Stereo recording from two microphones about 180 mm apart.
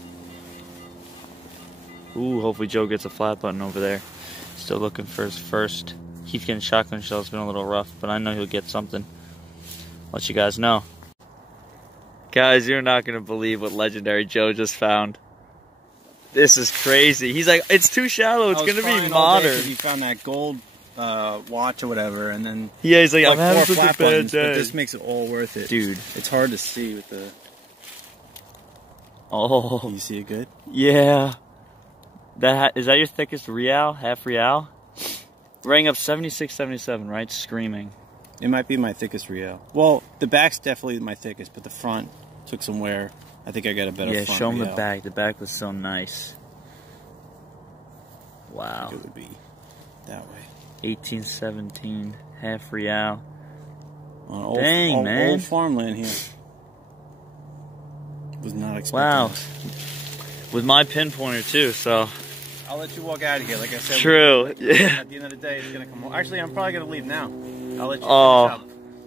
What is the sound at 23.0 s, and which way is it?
Speech, centre (ahead or behind).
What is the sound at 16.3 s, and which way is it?
Speech, 20° left (ahead or behind).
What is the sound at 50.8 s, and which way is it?
Speech, 15° left (ahead or behind).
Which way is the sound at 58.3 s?
45° right (ahead or behind).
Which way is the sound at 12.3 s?
Centre (ahead or behind).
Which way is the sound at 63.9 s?
10° left (ahead or behind).